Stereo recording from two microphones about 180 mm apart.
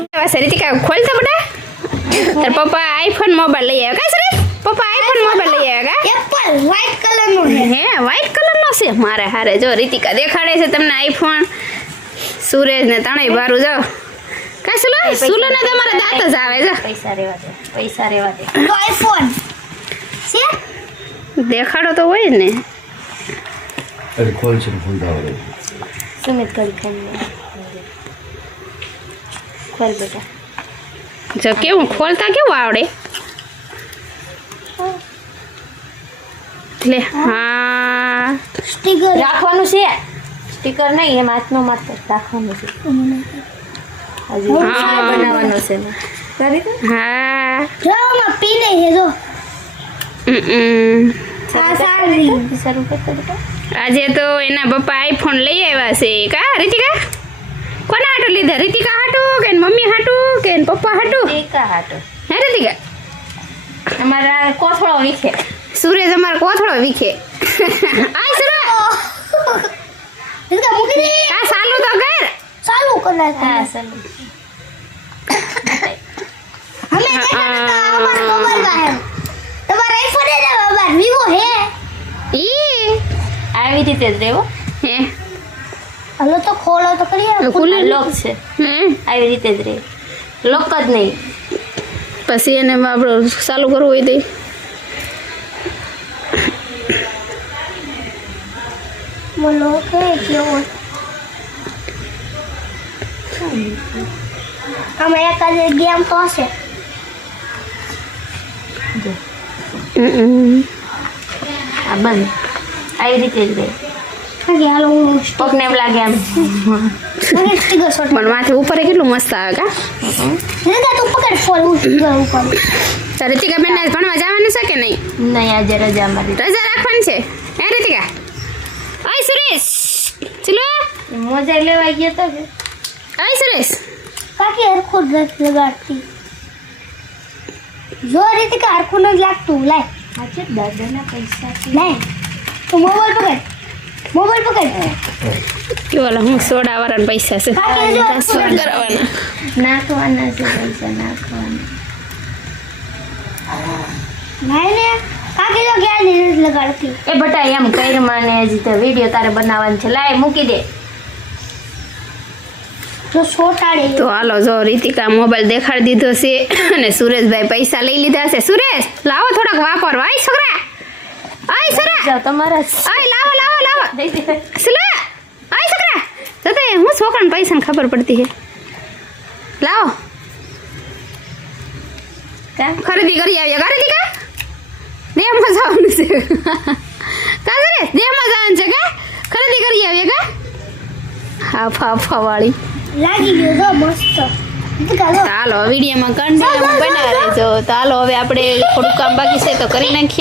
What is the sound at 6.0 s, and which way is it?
A child's voice, 50° left (ahead or behind).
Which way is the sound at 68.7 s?
20° left (ahead or behind).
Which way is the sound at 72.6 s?
20° left (ahead or behind).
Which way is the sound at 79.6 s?
20° left (ahead or behind).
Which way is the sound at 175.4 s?
10° right (ahead or behind).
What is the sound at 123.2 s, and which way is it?
A woman's voice, 15° right (ahead or behind).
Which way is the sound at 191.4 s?
20° right (ahead or behind).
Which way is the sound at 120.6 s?
25° left (ahead or behind).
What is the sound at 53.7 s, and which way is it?
A woman's voice, 5° right (ahead or behind).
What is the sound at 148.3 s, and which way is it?
Speech, 65° right (ahead or behind).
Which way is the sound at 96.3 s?
15° right (ahead or behind).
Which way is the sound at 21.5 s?
10° left (ahead or behind).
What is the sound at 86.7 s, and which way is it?
Speech, 25° left (ahead or behind).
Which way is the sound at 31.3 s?
Centre (ahead or behind).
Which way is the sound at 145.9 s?
30° right (ahead or behind).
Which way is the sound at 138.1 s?
25° left (ahead or behind).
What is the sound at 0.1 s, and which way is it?
A woman's voice, 10° right (ahead or behind).